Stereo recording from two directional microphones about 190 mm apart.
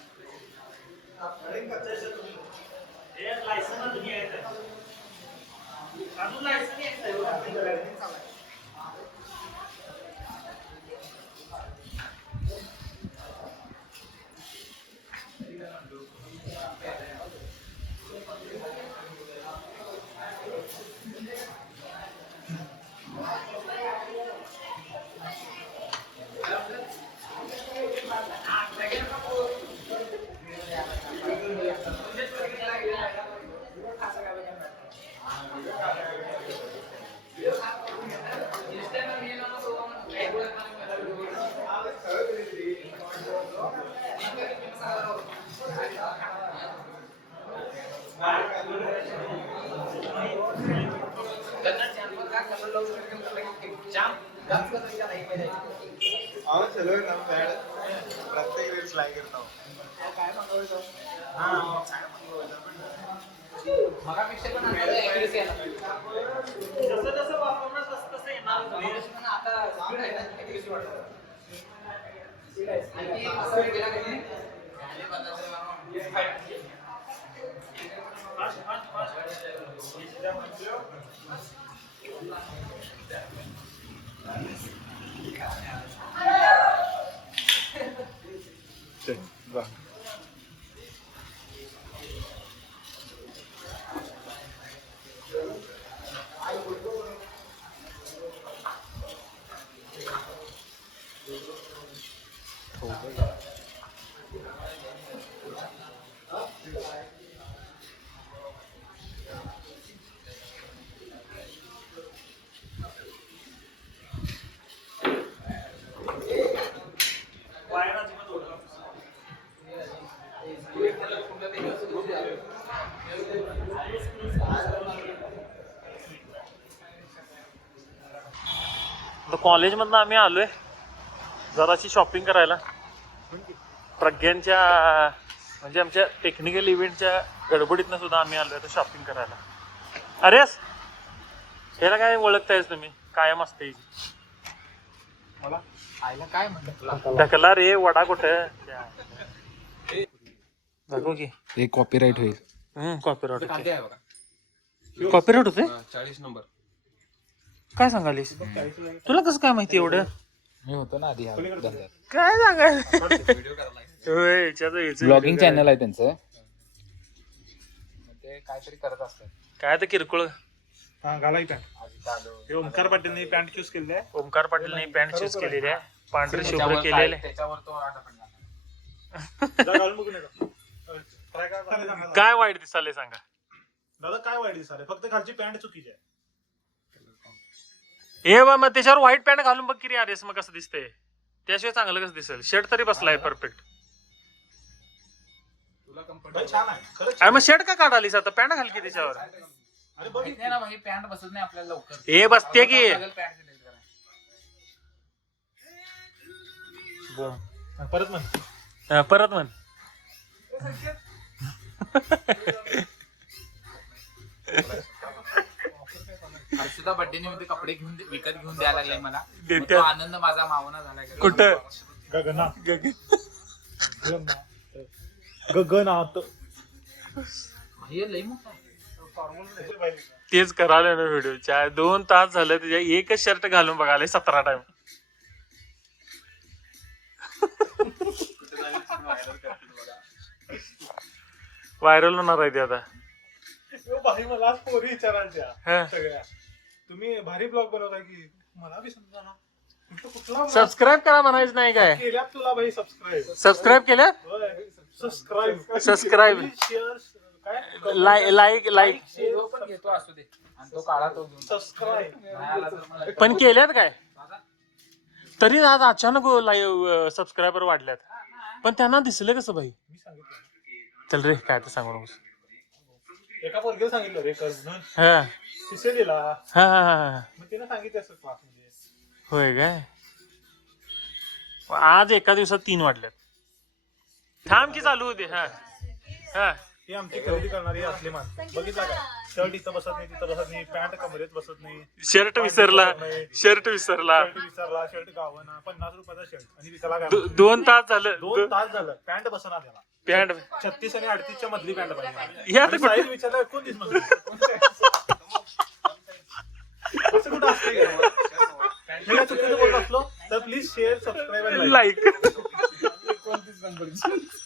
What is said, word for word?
हाँ चलो ना बैड प्रत्येक वेळ फ्लाय करता हूँ काय मागवतो हाँ काय मागवतो मगा पेक्षा पण आता ऍक्युरेसी आला जसं जसं वापरणार तसं तसं येणार पण आता स्पीड आहे ना ऍक्युरेसी वाढतं स्पीड आहे आणि असं केला की झाले पदार्थ फास्ट फास्ट फास्ट इथल्या म्हणलो Okay, va. कॉलेजमधनं आम्ही आलोय जराशी शॉपिंग करायला प्रज्ञांच्या म्हणजे आमच्या टेक्निकल इव्हेंटच्या गडबडीतनं सुद्धा आम्ही आलोय तर शॉपिंग करायला. अरेस ह्याला काय ओळखतायच तुम्ही कायम असते मला आईला काय म्हणतात ढकला रे वडा कुठं दाखव की हे कॉपीराइट होईल. हम्म कॉपीराइट कॉपीराइट होते चाळीस नंबर काय सांगालीस तुला कसं काय माहिती एवढं मी होतो ना आधी काय सांगाल ब्लॉगिंग चॅनल आहे त्यांचं ते काहीतरी करत असतात काय तर किरकोळ हा घालायचं ओमकार पाटीलने पॅन्ट चूज केलेली आहे ओमकार पाटीलने पॅन्ट चूज केलेली आहे पांढरे शुभ्र केलेले त्याच्यावर तो काय वाईट दिसाले सांगा दादा काय वाईट दिसाले फक्त खालची पॅन्ट चुकीची आहे हे बा मग त्याच्यावर व्हाईट पॅन्ट घालून बघ किती आरेस मग कसं दिसतंय त्याशिवाय चांगलं कसं दिसेल शर्ट तरी बसलाय परफेक्ट अरे मग शर्ट का काढालीस आता पॅन्ट घाल की त्याच्यावर पॅन्ट बसत नाही आपल्याला लवकर हे बसते की परत म्हण परत म्हण हर्षदा बर्थडे निमित्त कपडे घेऊन विकत घेऊन द्यायला लागले मला तो आनंद माझा मावना झाला कुठं गगना गगनात लई मोठा तेच करायला ना व्हिडिओ दोन तास झालं त्याच्या एकच शर्ट घालून बघाले सतरा टाइम व्हायरल होणार आहे ते आता भारी मला पोरी विचारायच्या सगळ्या तुम्ही भारी ब्लॉग बनवता की मला बी समजा ना कुठला सबस्क्राईब करा म्हणायचं नाही काय केल्यात तुला भाई सबस्क्राईब सबस्क्राईब केल्यात सबस्क्राईब सबस्क्राईब काय लाईक लाईक पण घेतो असू दे आणि तो काढा तो घेऊन सबस्क्राईब पण केल्यात काय तरी आज अचानक लाईव्ह सबस्क्रायबर वाढल्यात पण त्यांना दिसले कसं भाई मी सांगितलं चल रे काय तर सांगू नकोस एका पोरगीला सांगितलं रे कर म्हणून हा तिसे दिला हा हा मग तिने सांगितलं असं क्लास मध्ये होय काय आज एका दिवसात तीन वाढल्यात थांब की चालू होते हा हा ही आमची खरेदी करणारी असली माणसं बघितला का शर्ट इथं बसत नाही तिथं बसत नाही पॅन्ट कमरेत बसत नाही शर्ट विसरला शर्ट विसरला शर्ट विसरला शर्ट गावना पन्नास रुपयाचा शर्ट आणि त्याला दोन तास झालं दोन तास झालं पॅन्ट बसना त्याला पॅन्ट छत्तीस आणि अडतीसच्या मधली पॅन्ट पाहिजे साईज विचारलं एकोणतीस मध्ये असं कुठं असते मी चुकीचं बोलत असलो तर प्लीज शेअर सबस्क्राईब आणि लाईक एकोणतीस नंबर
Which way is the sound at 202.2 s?
5° left (ahead or behind).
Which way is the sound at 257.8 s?
25° left (ahead or behind).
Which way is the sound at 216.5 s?
15° right (ahead or behind).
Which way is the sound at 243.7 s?
55° left (ahead or behind).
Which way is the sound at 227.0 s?
20° right (ahead or behind).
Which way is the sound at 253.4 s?
20° left (ahead or behind).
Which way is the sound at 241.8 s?
10° left (ahead or behind).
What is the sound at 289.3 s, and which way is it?
Speech, 5° left (ahead or behind).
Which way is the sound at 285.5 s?
5° right (ahead or behind).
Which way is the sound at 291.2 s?
5° left (ahead or behind).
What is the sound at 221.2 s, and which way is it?
Speech, 15° right (ahead or behind).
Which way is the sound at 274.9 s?
35° left (ahead or behind).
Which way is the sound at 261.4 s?
55° left (ahead or behind).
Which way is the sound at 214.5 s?
15° right (ahead or behind).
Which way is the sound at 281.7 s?
15° left (ahead or behind).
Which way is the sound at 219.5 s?
10° right (ahead or behind).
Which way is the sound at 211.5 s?
15° right (ahead or behind).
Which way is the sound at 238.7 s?
45° left (ahead or behind).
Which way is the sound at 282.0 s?
35° left (ahead or behind).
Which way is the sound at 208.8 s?
10° right (ahead or behind).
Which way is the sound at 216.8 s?
5° left (ahead or behind).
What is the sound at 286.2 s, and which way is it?
Speech, 5° left (ahead or behind).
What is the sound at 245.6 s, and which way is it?
Speech, 15° left (ahead or behind).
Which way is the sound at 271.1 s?
30° left (ahead or behind).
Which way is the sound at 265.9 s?
35° left (ahead or behind).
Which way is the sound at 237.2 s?
10° left (ahead or behind).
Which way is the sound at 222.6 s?
25° right (ahead or behind).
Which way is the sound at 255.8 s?
15° left (ahead or behind).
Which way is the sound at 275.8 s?
15° left (ahead or behind).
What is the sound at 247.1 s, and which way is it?
A man's voice, 55° left (ahead or behind).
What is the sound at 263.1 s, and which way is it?
Speech, 30° left (ahead or behind).